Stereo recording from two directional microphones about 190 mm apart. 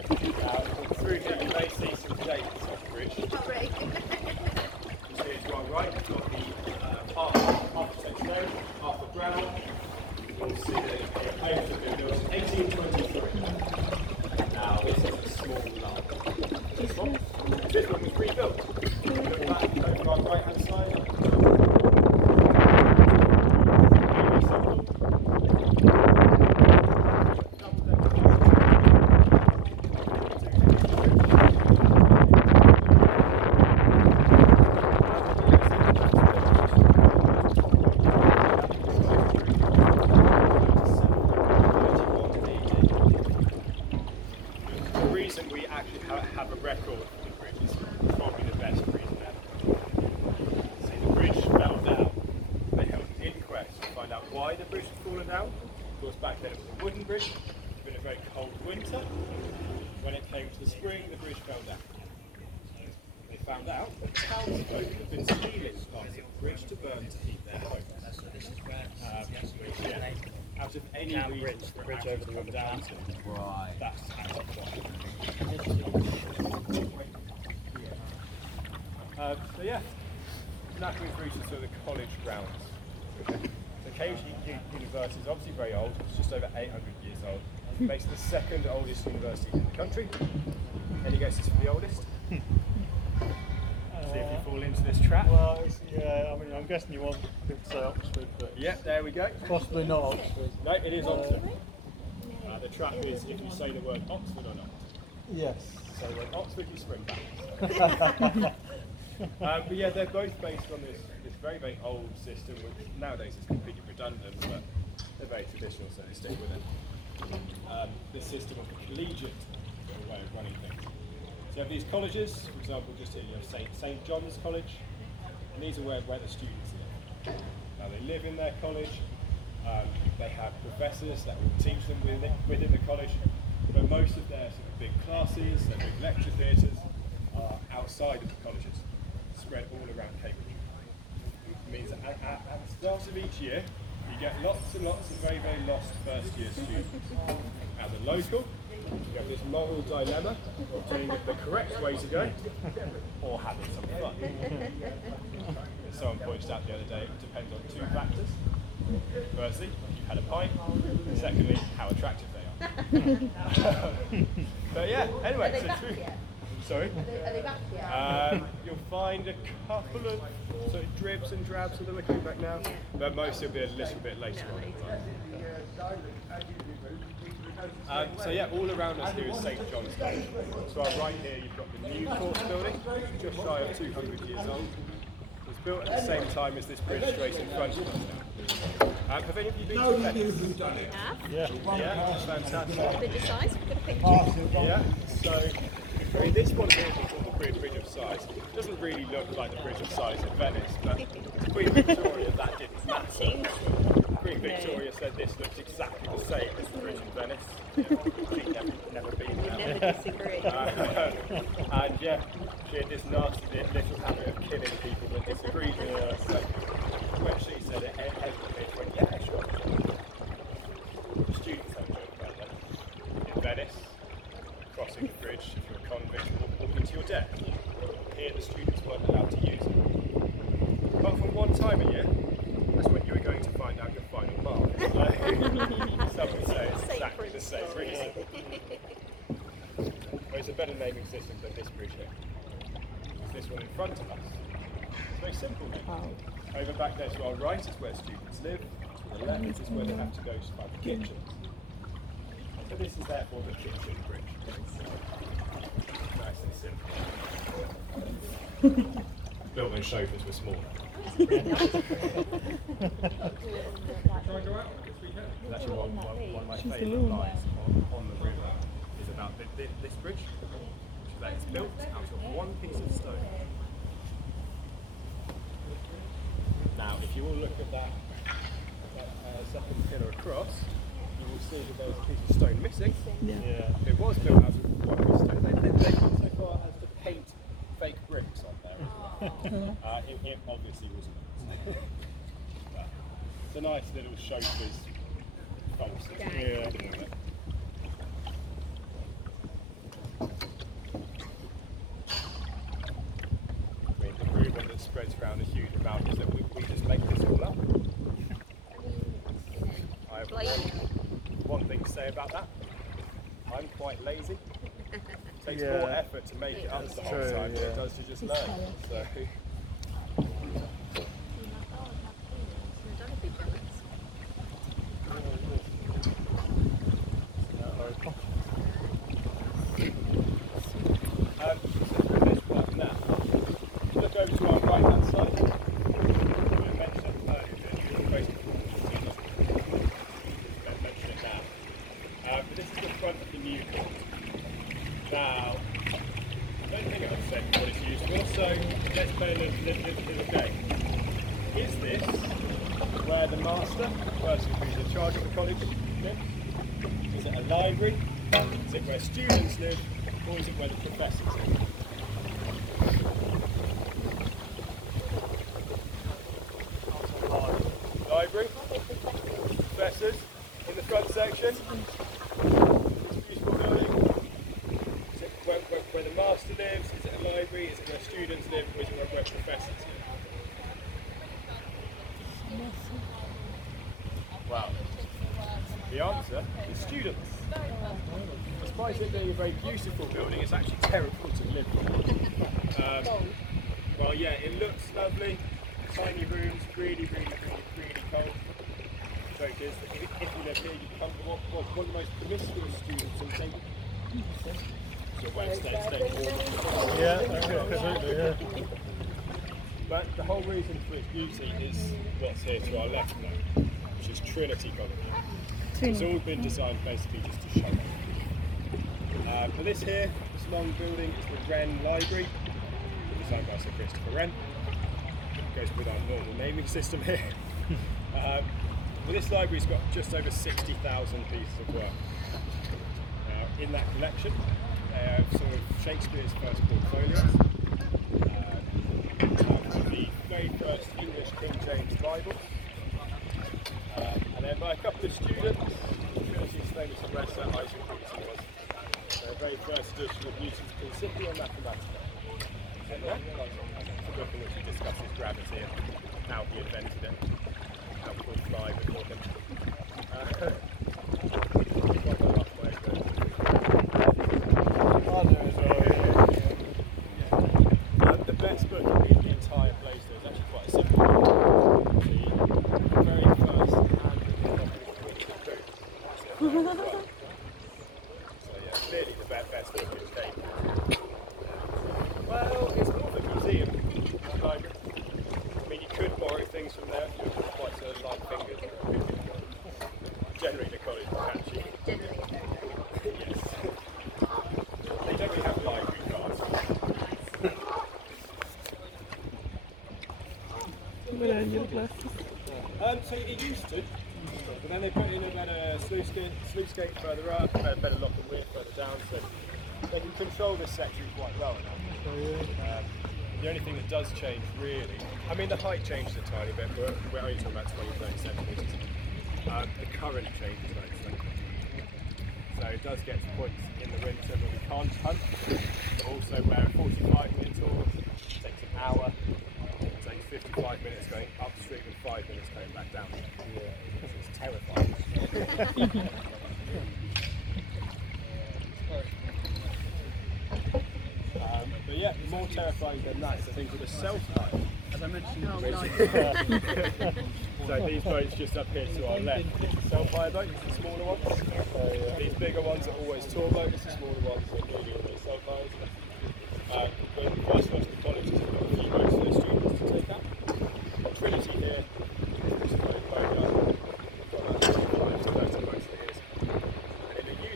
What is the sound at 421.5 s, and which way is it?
Speech, 50° right (ahead or behind).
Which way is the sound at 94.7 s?
10° left (ahead or behind).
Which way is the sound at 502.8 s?
35° left (ahead or behind).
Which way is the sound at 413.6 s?
40° right (ahead or behind).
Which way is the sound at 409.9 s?
15° right (ahead or behind).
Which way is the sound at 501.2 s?
50° left (ahead or behind).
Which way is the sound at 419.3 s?
50° right (ahead or behind).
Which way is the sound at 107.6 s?
20° left (ahead or behind).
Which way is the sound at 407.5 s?
5° left (ahead or behind).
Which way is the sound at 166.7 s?
5° right (ahead or behind).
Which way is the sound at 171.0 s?
10° right (ahead or behind).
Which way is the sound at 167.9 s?
5° right (ahead or behind).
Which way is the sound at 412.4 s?
40° right (ahead or behind).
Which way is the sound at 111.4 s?
5° left (ahead or behind).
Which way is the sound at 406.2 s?
30° right (ahead or behind).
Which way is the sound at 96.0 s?
5° right (ahead or behind).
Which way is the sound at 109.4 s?
5° left (ahead or behind).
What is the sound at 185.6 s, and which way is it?
Speech, 15° left (ahead or behind).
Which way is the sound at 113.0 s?
5° left (ahead or behind).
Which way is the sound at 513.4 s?
5° right (ahead or behind).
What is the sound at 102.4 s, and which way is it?
Speech, 35° left (ahead or behind).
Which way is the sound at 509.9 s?
20° right (ahead or behind).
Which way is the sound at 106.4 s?
20° left (ahead or behind).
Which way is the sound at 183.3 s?
10° left (ahead or behind).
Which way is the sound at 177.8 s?
Centre (ahead or behind).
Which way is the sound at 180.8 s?
15° left (ahead or behind).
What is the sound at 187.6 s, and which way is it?
Speech, 25° right (ahead or behind).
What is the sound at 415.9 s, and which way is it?
Speech, 50° right (ahead or behind).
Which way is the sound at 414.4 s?
40° right (ahead or behind).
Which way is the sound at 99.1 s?
20° left (ahead or behind).